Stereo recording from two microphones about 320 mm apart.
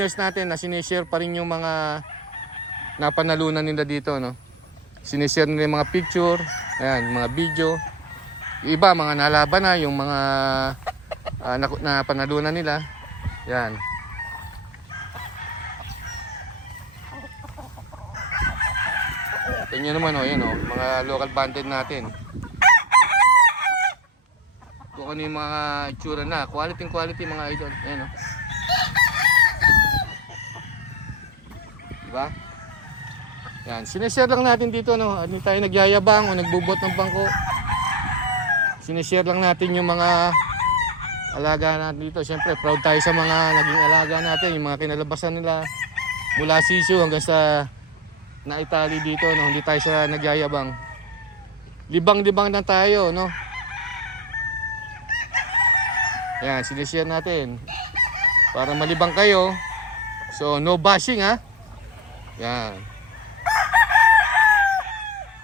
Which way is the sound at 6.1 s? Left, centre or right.
Centre.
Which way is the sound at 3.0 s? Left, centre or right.
Centre.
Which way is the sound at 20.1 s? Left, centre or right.
Centre.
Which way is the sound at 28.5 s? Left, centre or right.
Left.